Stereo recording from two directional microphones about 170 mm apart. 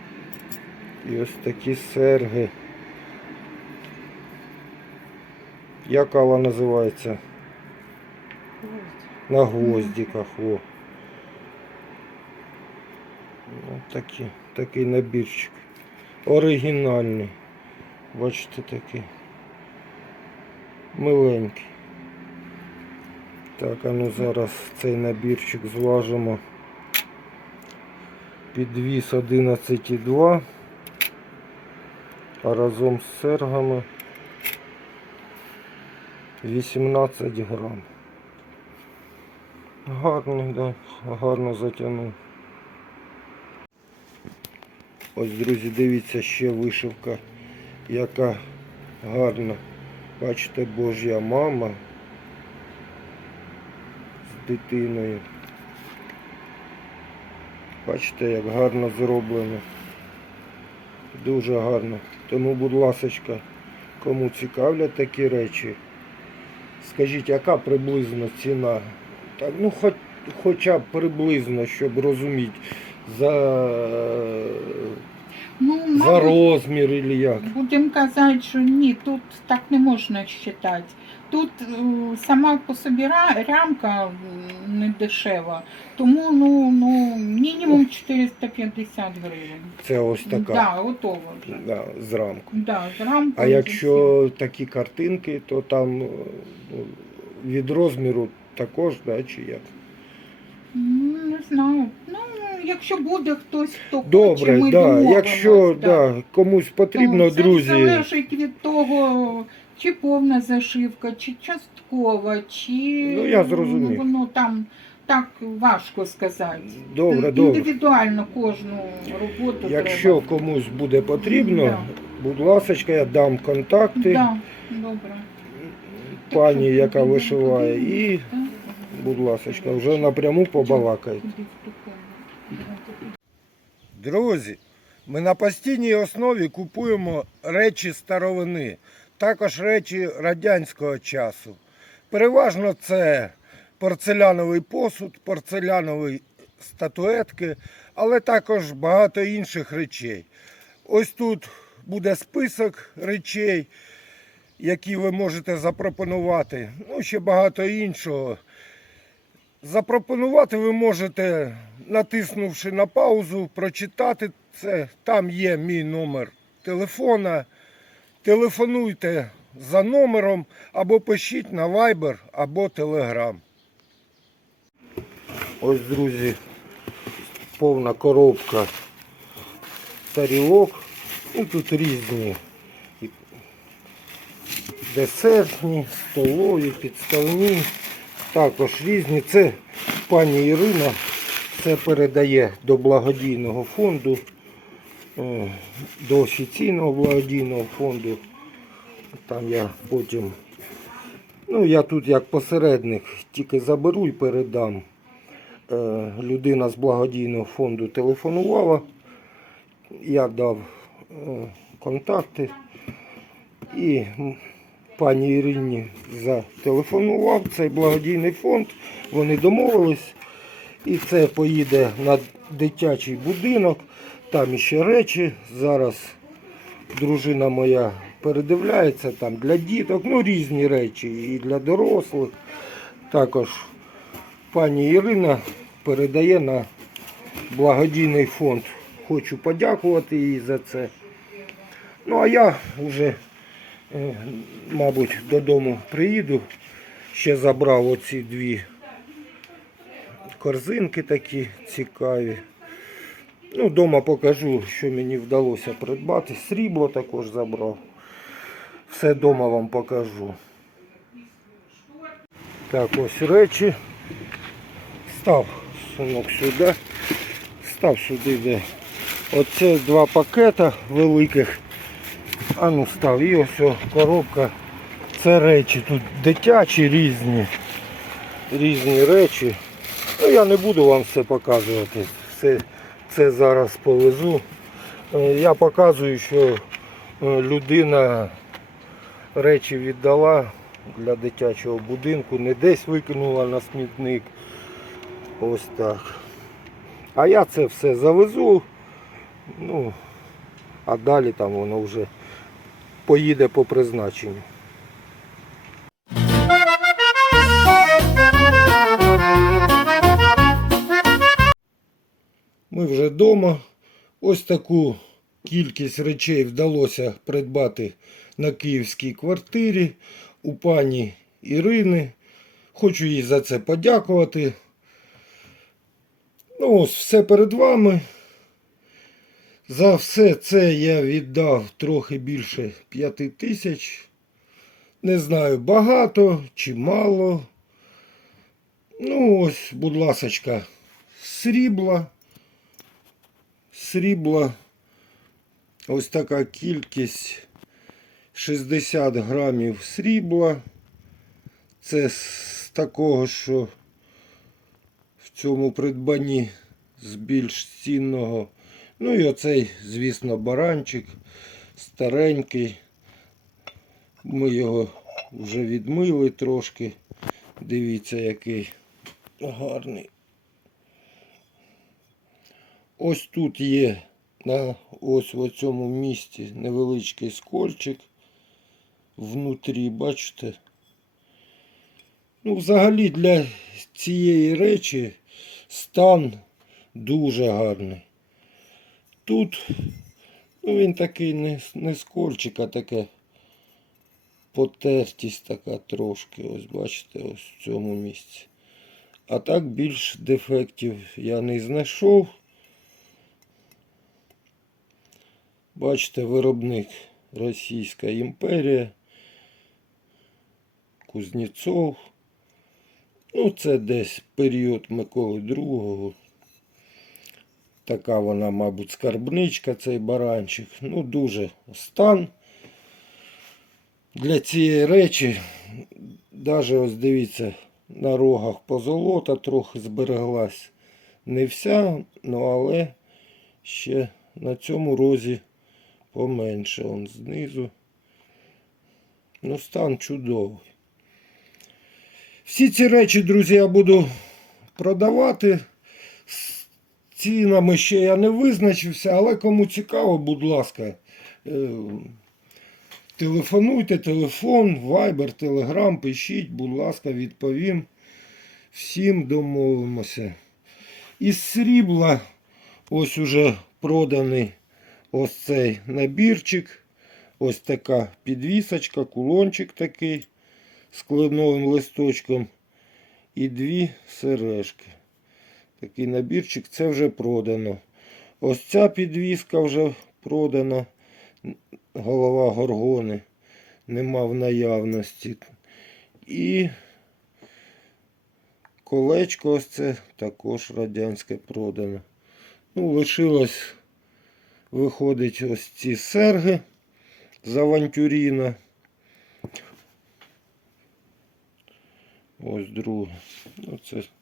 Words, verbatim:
І ось такі серги. Як кава називається? На гвоздиках. О. Ось такі, такий набірчик. Оригінальний. Бачите, такий. Миленький. Так, а ну зараз цей набірчик зважимо. Підвіз одинадцять і два. А разом з сергами вісімнадцять грам. Гарний, да, гарно затягнув. Ось, друзі, дивіться, ще вишивка, яка гарна. Бачите, Божя мама з дитиною. Бачите, як гарно зроблено. Дуже гарно. Тому, будь ласочка, кому цікавлять такі речі, скажіть, яка приблизно ціна? Так, ну, хоч, хоча б приблизно, щоб розуміти, за, ну, за мабуть, розмір или як? Будемо казати, що ні, тут так не можна вважати. Тут сама по собі рамка не дешева, тому ну, ну, мінімум чотириста п'ятдесят гривень. Це ось така? Так, да, готова вже. Да, з рамкою. Да, з рамкою. А якщо всі такі картинки, то там від розміру також, да, чи як? Не знаю. Ну, якщо буде хтось, хто добре, хоче, ми да. домовимось. Якщо да. Да, комусь потрібно, то друзі. Це залежить від того, чи повна зашивка, чи часткова, чи ну, я зрозумів. Ну, воно там так важко сказати. Добре, індивідуально добре. Кожну роботу якщо треба. Комусь буде потрібно, да. Будь ласочка, я дам контакти. Да. Добре. Пані, так, яка вишиває, і, да. Будь ласочка, вже напряму побалакайте. Друзі, ми на постійній основі купуємо речі старовини, також речі радянського часу. Переважно це порцеляновий посуд, порцелянові статуетки, але також багато інших речей. Ось тут буде список речей, які ви можете запропонувати. Ну, ще багато іншого. Запропонувати ви можете, натиснувши на паузу, прочитати це. Там є мій номер телефона. Телефонуйте за номером або пишіть на Viber або Telegram. Ось, друзі, повна коробка тарілок. І тут різні десертні, столові, підставні. Також різні. Це пані Ірина це передає до благодійного фонду, до офіційного благодійного фонду. Там я потім, ну я тут як посередник, тільки заберу і передам. Людина з благодійного фонду телефонувала, я дав контакти і пані Ірині зателефонував цей благодійний фонд, вони домовились, і це поїде на дитячий будинок, там ще речі, зараз дружина моя передивляється, там для діток, ну різні речі, і для дорослих. Також пані Ірина передає на благодійний фонд. Хочу подякувати їй за це. Ну а я вже, мабуть, додому приїду. Ще забрав оці дві корзинки такі цікаві. Ну, вдома покажу, що мені вдалося придбати. Срібло також забрав. Все вдома вам покажу. Так, ось речі. Став синок сюди. Став сюди, де. Оце два пакета великих. А ну став. І ось коробка. Це речі. Тут дитячі різні. Різні речі. Ну я не буду вам все показувати. Все, це зараз повезу. Я показую, що людина речі віддала для дитячого будинку, не десь викинула на смітник. Ось так. А я це все завезу, ну, а далі там воно вже поїде по призначенню. Ми вже вдома. Ось таку кількість речей вдалося придбати на київській квартирі у пані Ірини. Хочу їй за це подякувати. Ну ось, все перед вами. За все це я віддав трохи більше п'яти тисяч. Не знаю, багато чи мало. Ну ось, будь ласочка, срібла. Срібла. Ось така кількість. шістдесят грамів срібла. Це з такого, що в цьому придбанні з більш цінного. Ну і оцей, звісно, баранчик старенький. Ми його вже відмили трошки. Дивіться, який гарний. Ось тут є, на ось в цьому місці невеличкий скольчик. Внутрі, бачите? Ну, взагалі для цієї речі стан дуже гарний. Тут, ну, він такий не, не скольчик, а таке потертість така трошки, ось бачите, ось в цьому місці. А так більш дефектів я не знайшов. Бачите, виробник Російська імперія, Кузнєцов. Ну, це десь період Миколи другого. Така вона, мабуть, скарбничка, цей баранчик. Ну, дуже стан для цієї речі. Навіть, ось дивіться, на рогах позолота трохи збереглась. Не вся, ну, але ще на цьому розі поменше, он знизу. Ну, стан чудовий. Всі ці речі, друзі, я буду продавати. З цінами ще я не визначився, але кому цікаво, будь ласка, телефонуйте, телефон, вайбер, телеграм, пишіть, будь ласка, відповім. Всім домовимося. Із срібла ось уже проданий ось цей набірчик. Ось така підвісочка, кулончик такий з кленовим листочком і дві сережки. Такий набірчик, це вже продано. Ось ця підвіска вже продана. Голова горгони нема в наявності. І колечко ось це також радянське продано. Ну, лишилось, виходить, ось ці серги з авантюріна. Ось друге. Оце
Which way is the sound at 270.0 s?
20° right (ahead or behind).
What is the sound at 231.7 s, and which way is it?
Speech, 5° left (ahead or behind).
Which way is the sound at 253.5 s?
5° left (ahead or behind).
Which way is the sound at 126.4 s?
5° left (ahead or behind).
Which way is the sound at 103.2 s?
20° right (ahead or behind).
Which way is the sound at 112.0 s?
25° right (ahead or behind).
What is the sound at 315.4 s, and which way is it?
Speech, 70° left (ahead or behind).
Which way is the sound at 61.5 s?
5° left (ahead or behind).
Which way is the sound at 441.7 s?
50° left (ahead or behind).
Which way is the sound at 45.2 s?
5° left (ahead or behind).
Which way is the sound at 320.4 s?
65° left (ahead or behind).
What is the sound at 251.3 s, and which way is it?
Speech, 20° left (ahead or behind).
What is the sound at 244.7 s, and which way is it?
Speech, 15° left (ahead or behind).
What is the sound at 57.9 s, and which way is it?
Speech, 5° left (ahead or behind).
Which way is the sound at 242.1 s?
5° left (ahead or behind).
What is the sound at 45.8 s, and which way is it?
Speech, 10° left (ahead or behind).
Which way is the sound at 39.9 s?
Centre (ahead or behind).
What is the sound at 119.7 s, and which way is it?
Speech, centre (ahead or behind).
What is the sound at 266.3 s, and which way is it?
Speech, 10° left (ahead or behind).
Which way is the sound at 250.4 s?
Centre (ahead or behind).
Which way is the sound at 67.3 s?
25° right (ahead or behind).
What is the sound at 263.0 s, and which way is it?
Speech, 10° left (ahead or behind).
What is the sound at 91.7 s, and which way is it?
Speech, 5° left (ahead or behind).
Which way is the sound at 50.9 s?
15° left (ahead or behind).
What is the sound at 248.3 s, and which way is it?
Speech, 15° left (ahead or behind).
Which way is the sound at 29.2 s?
10° left (ahead or behind).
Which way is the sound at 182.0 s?
15° left (ahead or behind).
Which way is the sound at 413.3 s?
40° left (ahead or behind).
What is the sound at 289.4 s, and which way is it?
Speech, 10° left (ahead or behind).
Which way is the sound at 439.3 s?
40° left (ahead or behind).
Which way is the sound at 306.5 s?
Centre (ahead or behind).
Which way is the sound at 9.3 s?
Centre (ahead or behind).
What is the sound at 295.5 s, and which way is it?
Speech, 20° right (ahead or behind).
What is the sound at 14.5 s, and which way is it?
Speech, 5° left (ahead or behind).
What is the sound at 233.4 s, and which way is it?
Speech, 10° left (ahead or behind).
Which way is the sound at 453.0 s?
80° left.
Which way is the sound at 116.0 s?
40° right (ahead or behind).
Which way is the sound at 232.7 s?
10° left (ahead or behind).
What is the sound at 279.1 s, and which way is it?
Speech, centre (ahead or behind).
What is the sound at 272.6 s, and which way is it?
Speech, 5° left (ahead or behind).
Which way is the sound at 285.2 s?
10° left (ahead or behind).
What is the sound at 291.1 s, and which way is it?
Speech, 15° right (ahead or behind).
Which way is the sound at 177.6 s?
5° left (ahead or behind).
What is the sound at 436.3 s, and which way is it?
Speech, 40° left (ahead or behind).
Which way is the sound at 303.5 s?
15° right (ahead or behind).